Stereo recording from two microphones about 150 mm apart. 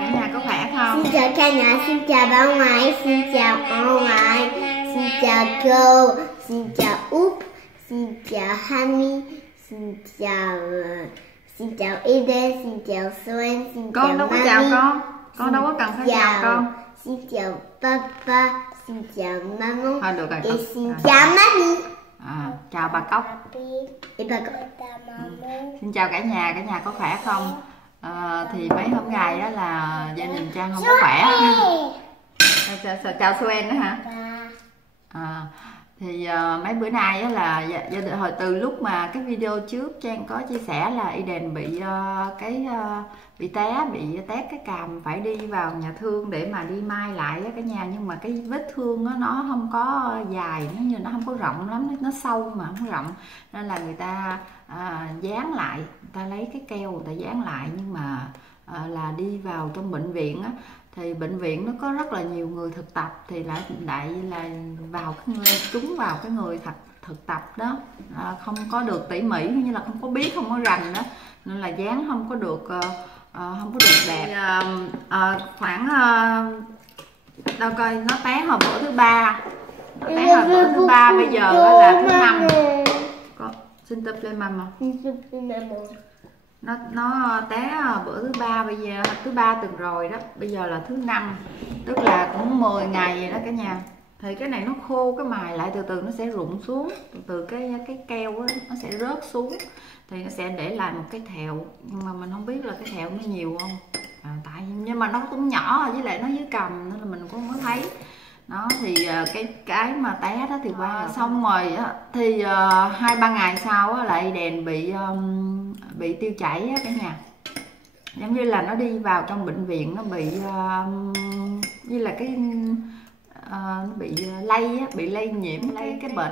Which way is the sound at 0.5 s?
Centre (ahead or behind).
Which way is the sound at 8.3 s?
20° right (ahead or behind).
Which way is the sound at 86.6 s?
5° right (ahead or behind).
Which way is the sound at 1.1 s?
15° right (ahead or behind).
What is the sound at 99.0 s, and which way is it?
Speech, 5° left (ahead or behind).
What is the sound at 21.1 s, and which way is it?
Babbling, 15° right (ahead or behind).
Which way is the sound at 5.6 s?
20° right (ahead or behind).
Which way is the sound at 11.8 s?
20° right (ahead or behind).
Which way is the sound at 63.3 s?
Centre (ahead or behind).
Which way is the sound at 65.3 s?
20° right (ahead or behind).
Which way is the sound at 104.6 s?
Centre (ahead or behind).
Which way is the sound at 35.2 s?
5° left (ahead or behind).